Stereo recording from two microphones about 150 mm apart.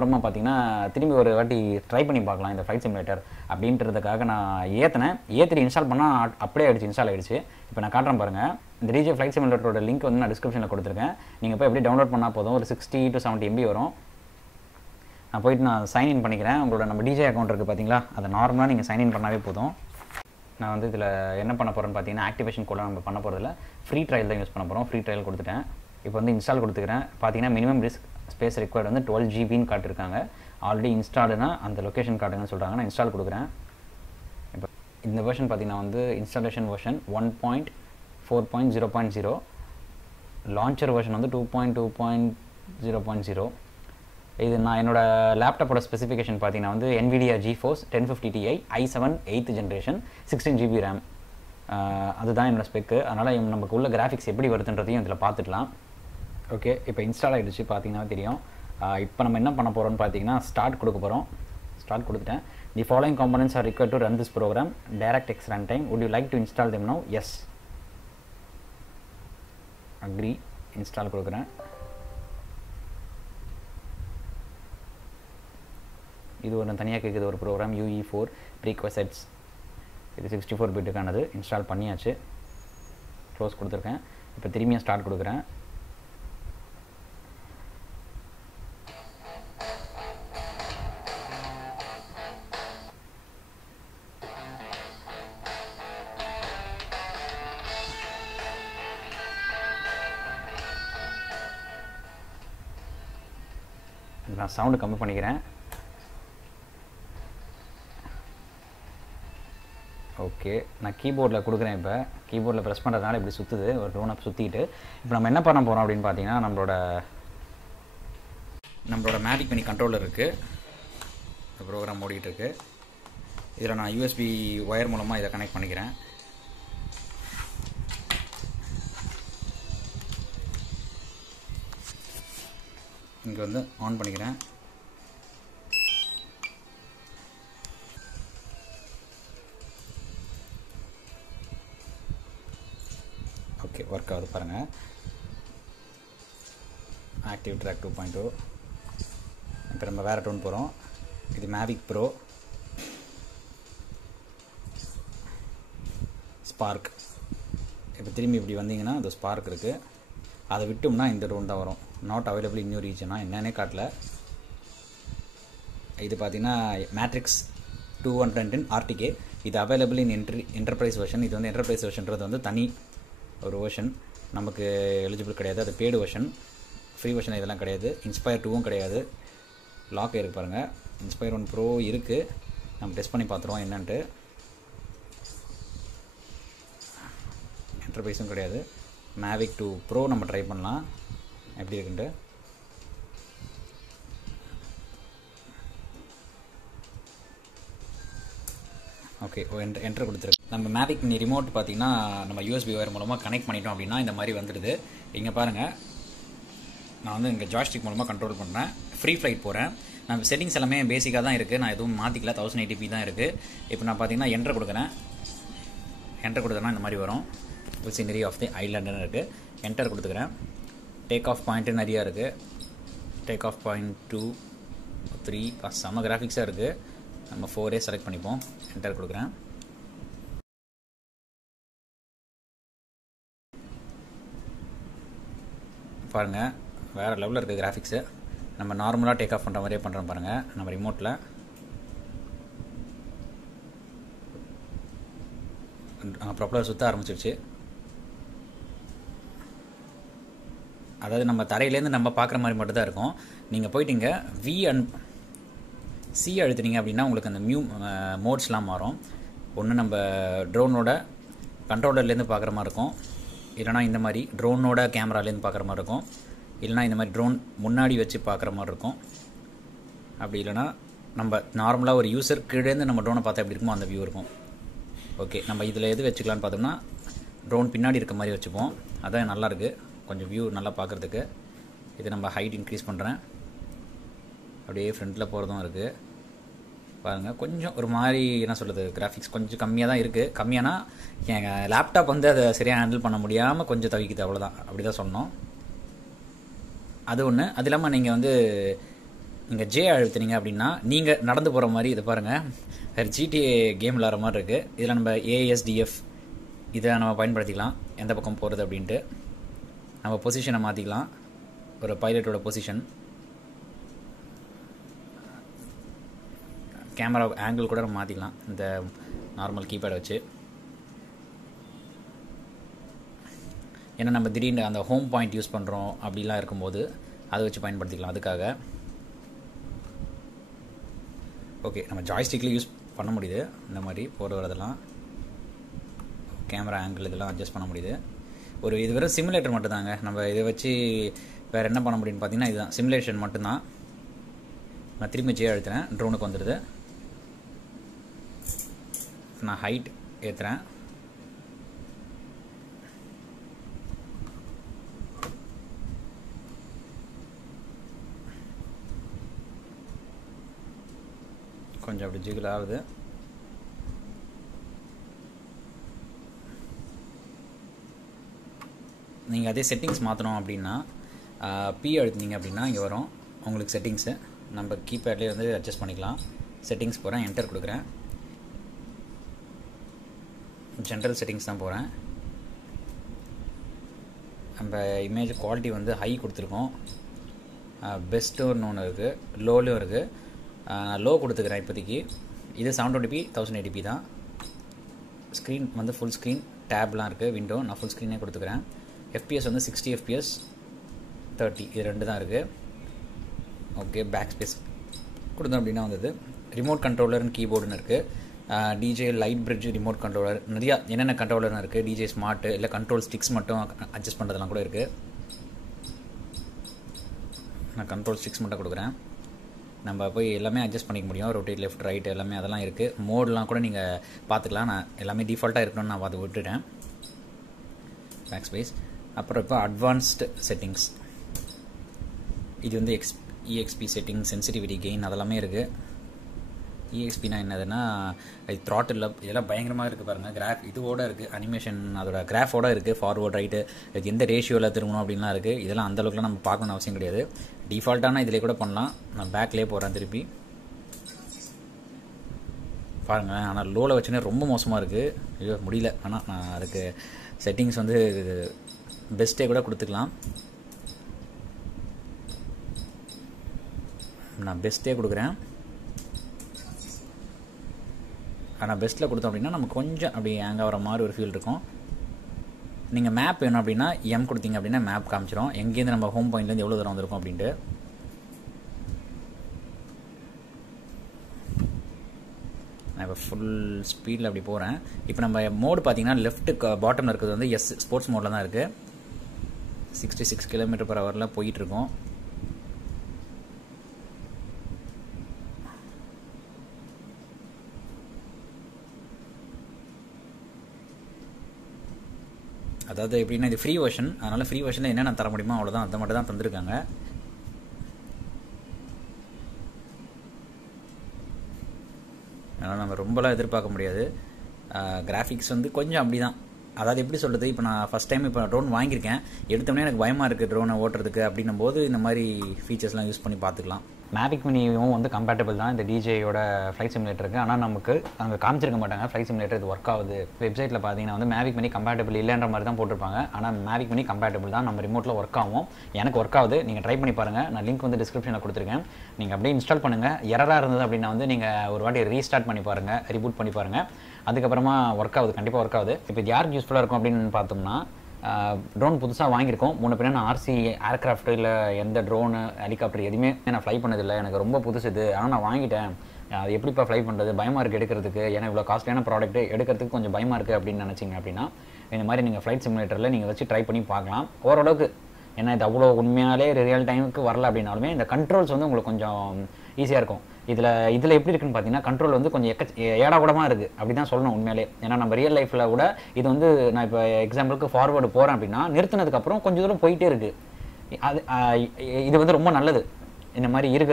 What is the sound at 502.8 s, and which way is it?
Speech, 5° right (ahead or behind).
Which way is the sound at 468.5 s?
15° right (ahead or behind).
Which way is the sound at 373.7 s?
5° right (ahead or behind).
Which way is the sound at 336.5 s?
5° right (ahead or behind).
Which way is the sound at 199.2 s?
10° right (ahead or behind).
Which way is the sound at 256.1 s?
Centre (ahead or behind).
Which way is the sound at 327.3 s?
Centre (ahead or behind).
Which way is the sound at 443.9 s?
Centre (ahead or behind).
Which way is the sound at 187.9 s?
10° right (ahead or behind).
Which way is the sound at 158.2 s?
15° right (ahead or behind).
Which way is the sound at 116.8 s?
Centre (ahead or behind).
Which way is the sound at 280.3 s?
5° right (ahead or behind).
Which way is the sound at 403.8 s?
Centre (ahead or behind).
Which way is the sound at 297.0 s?
5° right (ahead or behind).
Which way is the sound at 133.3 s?
15° right (ahead or behind).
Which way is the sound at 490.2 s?
10° right (ahead or behind).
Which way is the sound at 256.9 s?
Centre (ahead or behind).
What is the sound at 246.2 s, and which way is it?
Speech, centre (ahead or behind).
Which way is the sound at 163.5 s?
10° right (ahead or behind).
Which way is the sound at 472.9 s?
5° right (ahead or behind).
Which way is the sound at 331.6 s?
5° right (ahead or behind).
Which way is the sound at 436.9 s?
5° right (ahead or behind).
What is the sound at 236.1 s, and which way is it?
Speech, centre (ahead or behind).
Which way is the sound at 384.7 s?
Centre (ahead or behind).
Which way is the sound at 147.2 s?
15° right (ahead or behind).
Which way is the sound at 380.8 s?
Centre (ahead or behind).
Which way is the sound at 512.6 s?
10° right (ahead or behind).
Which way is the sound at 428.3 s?
5° right (ahead or behind).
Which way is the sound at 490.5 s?
10° right (ahead or behind).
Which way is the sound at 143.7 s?
15° right (ahead or behind).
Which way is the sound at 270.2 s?
Centre (ahead or behind).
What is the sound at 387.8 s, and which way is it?
Speech, 5° left (ahead or behind).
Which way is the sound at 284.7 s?
5° right (ahead or behind).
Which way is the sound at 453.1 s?
5° right (ahead or behind).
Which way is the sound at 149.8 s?
15° right (ahead or behind).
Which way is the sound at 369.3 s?
5° right (ahead or behind).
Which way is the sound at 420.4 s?
Centre (ahead or behind).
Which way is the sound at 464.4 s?
10° right (ahead or behind).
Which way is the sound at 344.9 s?
5° right (ahead or behind).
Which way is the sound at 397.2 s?
Centre (ahead or behind).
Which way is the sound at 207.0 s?
5° right (ahead or behind).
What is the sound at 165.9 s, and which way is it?
Speech, 10° right (ahead or behind).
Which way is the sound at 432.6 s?
10° right (ahead or behind).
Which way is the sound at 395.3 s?
Centre (ahead or behind).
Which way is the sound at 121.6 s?
Centre (ahead or behind).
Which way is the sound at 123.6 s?
15° right (ahead or behind).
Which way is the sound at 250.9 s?
Centre (ahead or behind).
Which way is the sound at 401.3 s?
5° left (ahead or behind).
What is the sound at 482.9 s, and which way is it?
Speech, 10° right (ahead or behind).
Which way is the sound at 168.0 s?
25° right (ahead or behind).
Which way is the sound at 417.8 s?
5° right (ahead or behind).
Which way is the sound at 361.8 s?
5° right (ahead or behind).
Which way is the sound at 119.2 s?
5° right (ahead or behind).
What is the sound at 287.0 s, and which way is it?
Speech, 5° right (ahead or behind).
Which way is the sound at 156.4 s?
15° right (ahead or behind).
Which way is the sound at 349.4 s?
5° right (ahead or behind).